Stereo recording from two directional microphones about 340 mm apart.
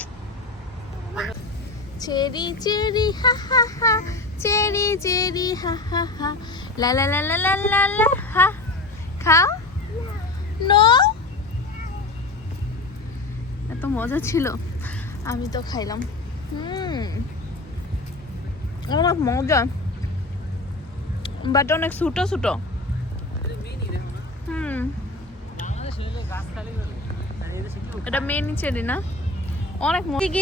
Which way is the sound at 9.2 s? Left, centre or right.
Centre.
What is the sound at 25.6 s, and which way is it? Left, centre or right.
Vehicle, centre.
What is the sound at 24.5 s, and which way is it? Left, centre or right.
Cat, centre.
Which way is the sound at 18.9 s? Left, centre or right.
Centre.